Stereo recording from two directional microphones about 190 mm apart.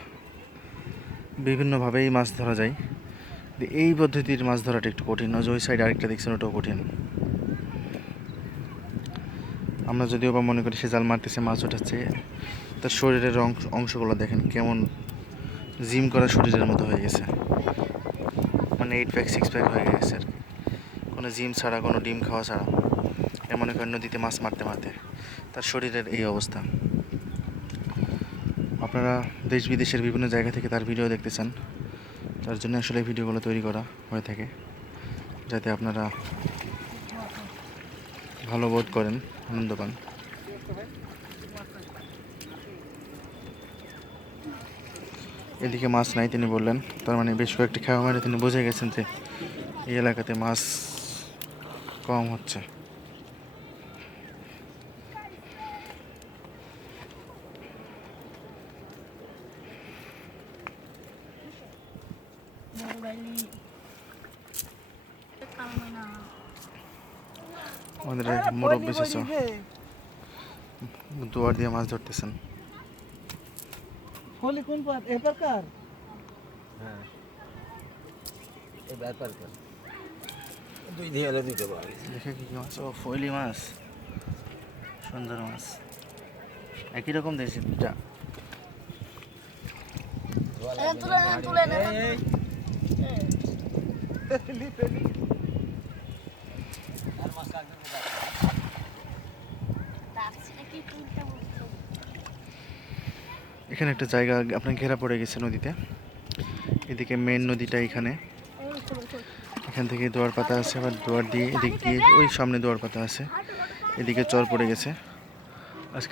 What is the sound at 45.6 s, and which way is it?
Speech, 5° left (ahead or behind).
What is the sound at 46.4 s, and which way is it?
Speech, centre (ahead or behind).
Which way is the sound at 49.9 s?
Centre (ahead or behind).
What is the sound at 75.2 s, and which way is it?
Speech, 40° left (ahead or behind).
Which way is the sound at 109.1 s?
5° left (ahead or behind).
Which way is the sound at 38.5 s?
Centre (ahead or behind).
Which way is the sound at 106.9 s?
5° right (ahead or behind).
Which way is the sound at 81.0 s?
20° right (ahead or behind).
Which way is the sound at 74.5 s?
30° left (ahead or behind).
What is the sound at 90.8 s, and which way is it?
Speech, 30° right (ahead or behind).